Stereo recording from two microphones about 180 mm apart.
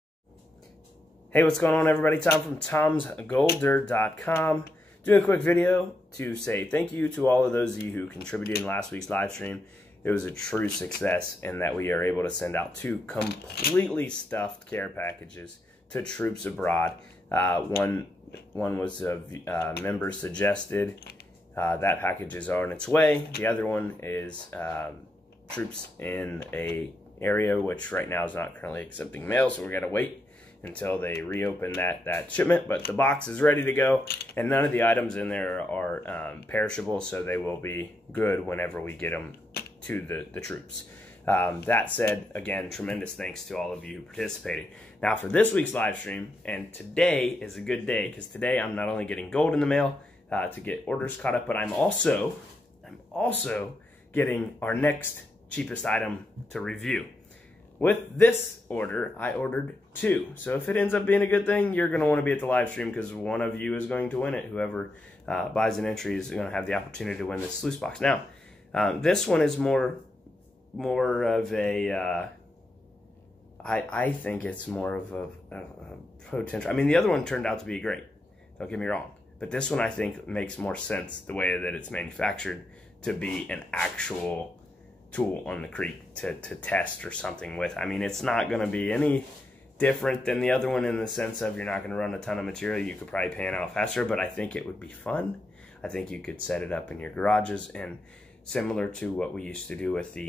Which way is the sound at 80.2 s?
5° left (ahead or behind).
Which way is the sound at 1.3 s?
10° left (ahead or behind).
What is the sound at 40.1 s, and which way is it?
Speech, 10° left (ahead or behind).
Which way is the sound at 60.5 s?
10° left (ahead or behind).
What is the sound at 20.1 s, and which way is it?
Speech, 10° left (ahead or behind).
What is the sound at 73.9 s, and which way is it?
Speech, 10° left (ahead or behind).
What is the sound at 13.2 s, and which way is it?
Speech, 65° left (ahead or behind).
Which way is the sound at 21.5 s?
10° left (ahead or behind).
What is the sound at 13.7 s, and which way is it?
Speech, 5° left (ahead or behind).